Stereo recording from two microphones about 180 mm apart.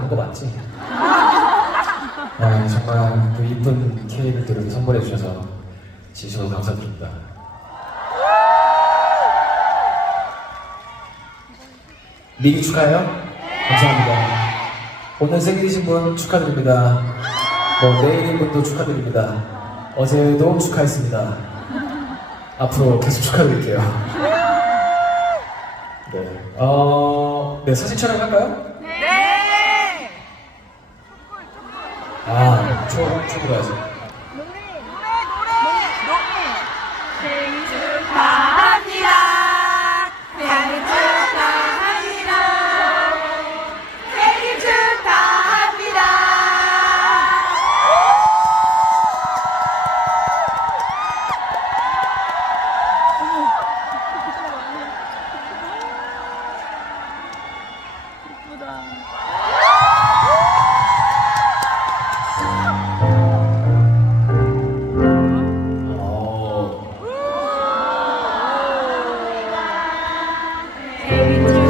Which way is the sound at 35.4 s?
15° left (ahead or behind).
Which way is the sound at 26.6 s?
15° left (ahead or behind).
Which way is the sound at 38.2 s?
5° right (ahead or behind).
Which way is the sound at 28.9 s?
5° right (ahead or behind).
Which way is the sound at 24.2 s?
5° right (ahead or behind).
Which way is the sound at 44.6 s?
10° right (ahead or behind).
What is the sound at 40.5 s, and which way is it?
Music, 10° right (ahead or behind).